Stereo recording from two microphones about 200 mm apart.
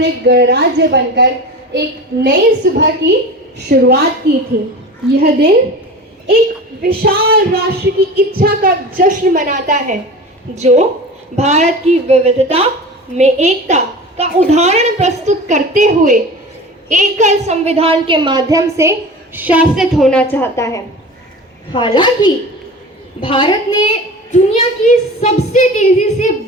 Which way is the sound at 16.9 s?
35° right (ahead or behind).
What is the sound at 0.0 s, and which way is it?
A woman's voice, 60° right (ahead or behind).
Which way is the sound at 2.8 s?
55° right (ahead or behind).